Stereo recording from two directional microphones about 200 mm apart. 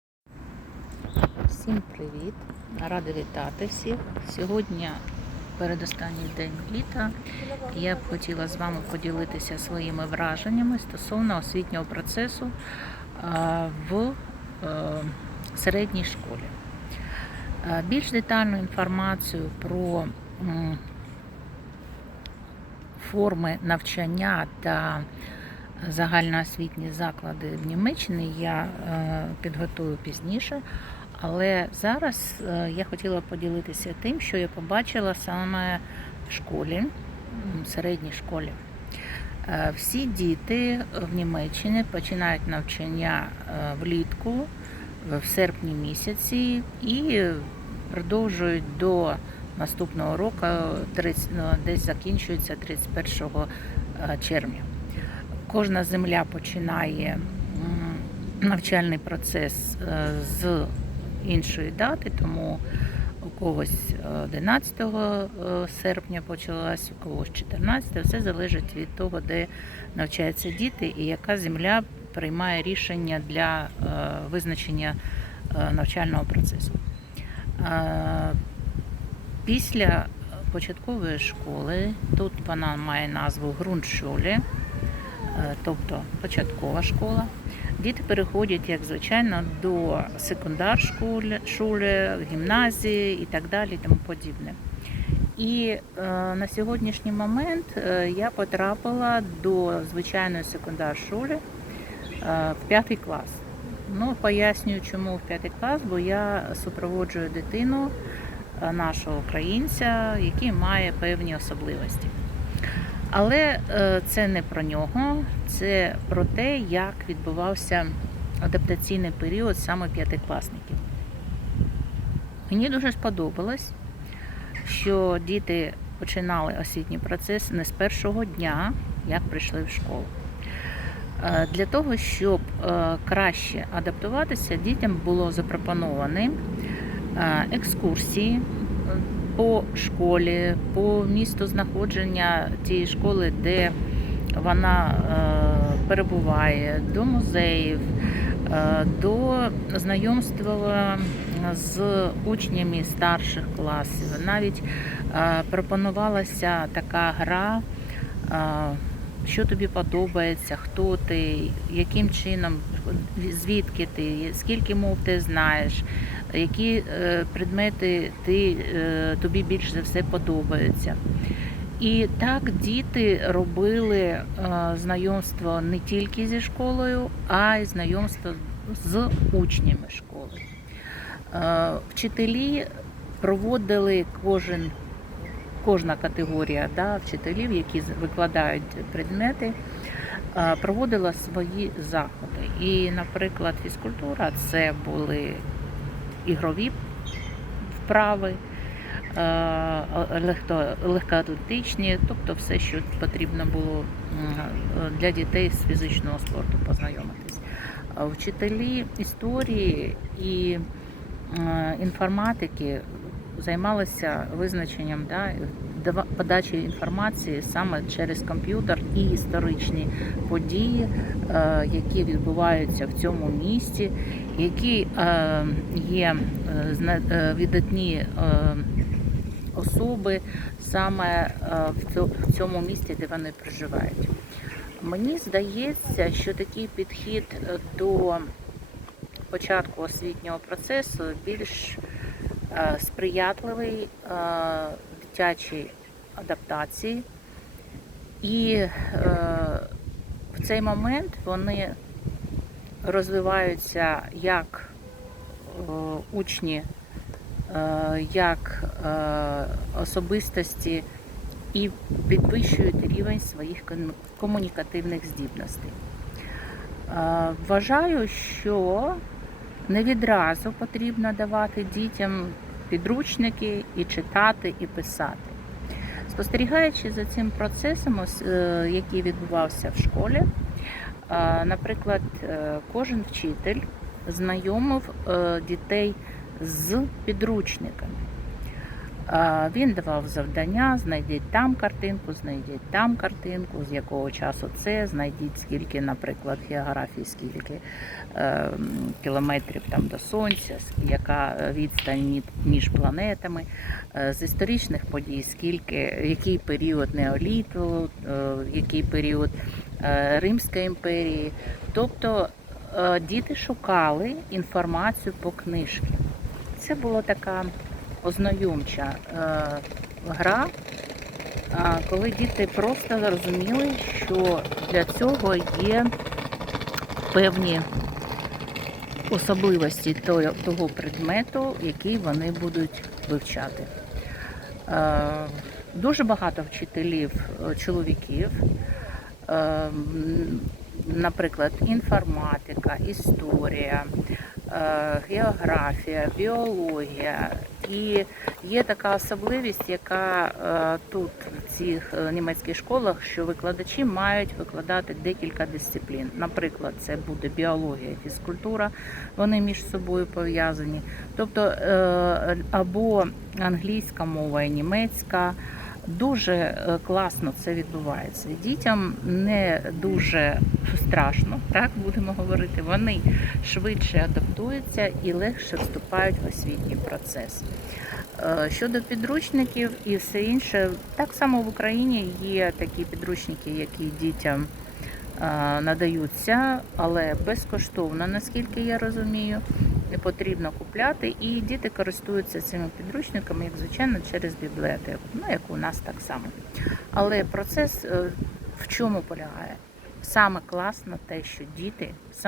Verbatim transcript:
Всім привіт! Рада вітати всіх. Сьогодні передостанній день літа. Я б хотіла з вами поділитися своїми враженнями стосовно освітнього процесу в середній школі. Більш детальну інформацію про форми навчання та загальноосвітні заклади в Німеччині я підготую пізніше, але зараз я хотіла поділитися тим, що я побачила саме в школі, в середній школі. Всі діти в Німеччині починають навчання влітку, в серпні місяці і продовжують до наступного року, десь закінчується тридцять першого червня. Кожна земля починає навчальний процес з іншої дати, тому у когось одинадцятого серпня почалась, у когось чотирнадцятого. Все залежить від того, де навчаються діти і яка земля приймає рішення для визначення навчального процесу. Після початкової школи, тут вона має назву Grundschule, тобто початкова школа, діти переходять, як звичайно, до секундаршколи, гімназії і так далі, і тому подібне. І е, на сьогоднішній момент е, я потрапила до звичайної секундаршколи е, в п'ятий клас. Ну, пояснюю, чому в п'ятий клас, бо я супроводжую дитину нашого українця, який має певні особливості. Але це не про нього, це про те, як відбувався адаптаційний період саме п'ятикласників. Мені дуже сподобалось, що діти починали освітній процес не з першого дня, як прийшли в школу. Для того, щоб краще адаптуватися, дітям було запропоновані екскурсії по школі, по місту знаходження тієї школи, де вона перебуває, до музеїв, до знайомства з учнями старших класів. Навіть пропонувалася така гра, що тобі подобається, хто ти, яким чином, звідки ти, скільки мов ти знаєш, які предмети ти, тобі більш за все подобаються. І так діти робили знайомство не тільки зі школою, а й знайомство з учнями школи. Вчителі проводили кожен Кожна категорія да, вчителів, які викладають предмети, проводила свої заходи. І, наприклад, фізкультура – це були ігрові вправи, легкоатлетичні, тобто все, що потрібно було для дітей з фізичного спорту познайомитись. Вчителі історії і інформатики займалися визначенням, да, подачі інформації саме через комп'ютер і історичні події, які відбуваються в цьому місті, які є видатні особи саме в цьому місті, де вони проживають. Мені здається, що такий підхід до початку освітнього процесу більш сприятливий дитячій адаптації, і в цей момент вони розвиваються як учні, як особистості і підвищують рівень своїх комунікативних здібностей. Вважаю, що не відразу потрібно давати дітям підручники і читати, і писати. Спостерігаючи за цим процесом, який відбувався в школі, наприклад, кожен вчитель знайомив дітей з підручниками. Він давав завдання: знайдіть там картинку, знайдіть там картинку, з якого часу це, знайдіть скільки, наприклад, географії, скільки е, кілометрів там до Сонця, яка відстань між планетами, е, з історичних подій, скільки, який період неоліту, е, який період е, Римської імперії. Тобто е, діти шукали інформацію по книжці. Це була така ознайомча е, гра, е, коли діти просто зрозуміли, що для цього є певні особливості того, того предмету, який вони будуть вивчати. Е, дуже багато вчителів чоловіків, е, наприклад, інформатика, історія, географія, біологія. І є така особливість, яка тут в цих німецьких школах, що викладачі мають викладати декілька дисциплін. Наприклад, це буде біологія, фізкультура, вони між собою пов'язані. Тобто або англійська мова і німецька. Дуже класно це відбувається. Дітям не дуже страшно, так будемо говорити, вони швидше адаптуються і легше вступають в освітній процес. Щодо підручників і все інше, так само в Україні є такі підручники, які дітям надаються, але безкоштовно, наскільки я розумію, не потрібно купляти, і діти користуються цими підручниками, як звичайно, через бібліотеку, ну, як у нас так само. Але процес в чому полягає? Саме класно те, що діти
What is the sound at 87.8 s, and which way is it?
Speech, 10° left (ahead or behind).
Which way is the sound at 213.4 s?
10° left (ahead or behind).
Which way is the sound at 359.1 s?
10° left (ahead or behind).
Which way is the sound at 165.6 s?
10° left (ahead or behind).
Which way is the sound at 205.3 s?
10° left (ahead or behind).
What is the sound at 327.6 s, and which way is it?
Sewing machine, 15° right (ahead or behind).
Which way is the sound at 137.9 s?
10° left (ahead or behind).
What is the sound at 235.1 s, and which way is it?
Speech, 10° left (ahead or behind).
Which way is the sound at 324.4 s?
25° left (ahead or behind).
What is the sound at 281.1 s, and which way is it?
Speech, 10° left (ahead or behind).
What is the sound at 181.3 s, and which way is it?
Speech, 10° left (ahead or behind).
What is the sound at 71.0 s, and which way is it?
Speech, 10° left (ahead or behind).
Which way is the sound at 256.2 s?
10° left (ahead or behind).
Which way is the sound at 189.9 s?
10° left (ahead or behind).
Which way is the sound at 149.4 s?
10° left (ahead or behind).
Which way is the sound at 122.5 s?
10° left (ahead or behind).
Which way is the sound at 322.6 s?
Centre (ahead or behind).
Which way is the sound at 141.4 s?
10° left (ahead or behind).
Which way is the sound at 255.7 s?
10° right (ahead or behind).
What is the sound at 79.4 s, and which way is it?
Speech, 10° left (ahead or behind).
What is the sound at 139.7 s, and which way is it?
Speech, 10° left (ahead or behind).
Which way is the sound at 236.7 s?
5° left (ahead or behind).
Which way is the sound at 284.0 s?
10° left (ahead or behind).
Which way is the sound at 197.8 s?
5° left (ahead or behind).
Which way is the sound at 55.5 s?
10° left (ahead or behind).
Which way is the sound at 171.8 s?
10° left (ahead or behind).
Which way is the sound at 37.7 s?
10° left (ahead or behind).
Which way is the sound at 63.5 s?
10° left (ahead or behind).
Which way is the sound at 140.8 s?
15° right (ahead or behind).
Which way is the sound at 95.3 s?
10° left (ahead or behind).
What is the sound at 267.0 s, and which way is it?
Speech, 15° left (ahead or behind).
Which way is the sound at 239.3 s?
10° left (ahead or behind).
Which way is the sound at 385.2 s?
15° left (ahead or behind).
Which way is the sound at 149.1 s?
15° right (ahead or behind).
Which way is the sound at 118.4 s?
10° left (ahead or behind).